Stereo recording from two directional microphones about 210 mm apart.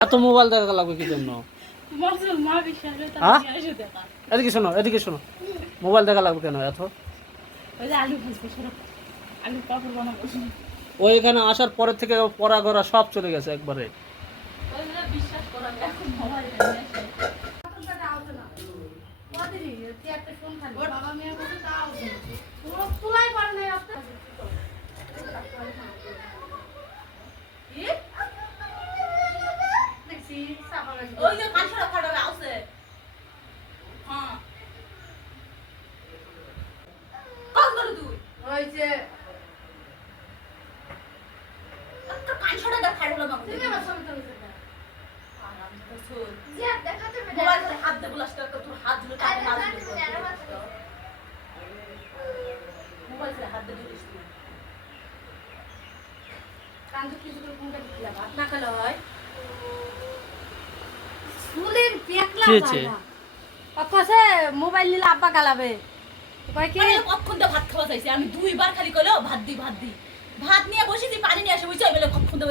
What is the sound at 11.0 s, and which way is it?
A woman's voice, 35° right (ahead or behind).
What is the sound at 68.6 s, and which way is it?
A woman's voice, 25° right (ahead or behind).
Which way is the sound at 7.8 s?
40° right (ahead or behind).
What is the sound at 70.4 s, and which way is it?
A woman's voice, 25° right (ahead or behind).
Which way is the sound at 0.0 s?
20° right (ahead or behind).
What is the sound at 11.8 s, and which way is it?
A man's voice, 15° right (ahead or behind).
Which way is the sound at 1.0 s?
35° right (ahead or behind).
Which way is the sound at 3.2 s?
15° right (ahead or behind).